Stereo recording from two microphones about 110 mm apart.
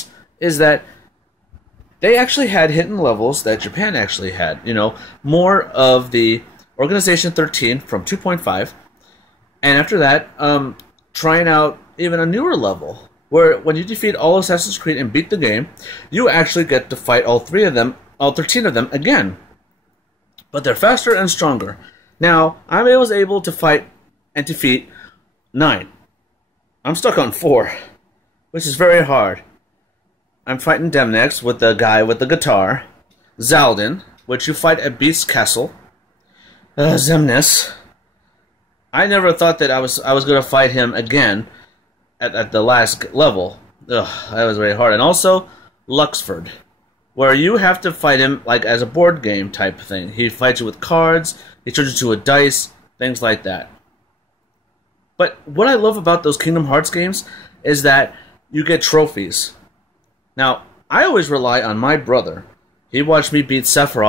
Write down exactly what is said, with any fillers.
is that they actually had hidden levels that Japan actually had. You know, more of the Organization thirteen from two point five, and after that, um, trying out even a newer level, where when you defeat all Assassin's Creed and beat the game, you actually get to fight all three of them, all thirteen of them again. But they're faster and stronger. Now, I was able to fight and defeat nine. I'm stuck on four, which is very hard. I'm fighting Demnex with the guy with the guitar, Zaldin, which you fight at Beast's Castle, uh, Xemnas. I never thought that I was I was going to fight him again at, at the last level. Ugh, that was very hard. And also, Luxford, where you have to fight him like as a board game type thing. He fights you with cards, he turns you to a dice, things like that. But what I love about those Kingdom Hearts games is that you get trophies. Now, I always rely on my brother. He watched me beat Sephiroth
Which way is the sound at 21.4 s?
30° left (ahead or behind).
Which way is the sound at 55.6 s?
25° left (ahead or behind).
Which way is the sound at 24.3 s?
25° left (ahead or behind).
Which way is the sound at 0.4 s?
25° left (ahead or behind).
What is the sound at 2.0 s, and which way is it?
Speech, 20° left (ahead or behind).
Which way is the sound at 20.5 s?
25° left (ahead or behind).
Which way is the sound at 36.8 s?
25° left (ahead or behind).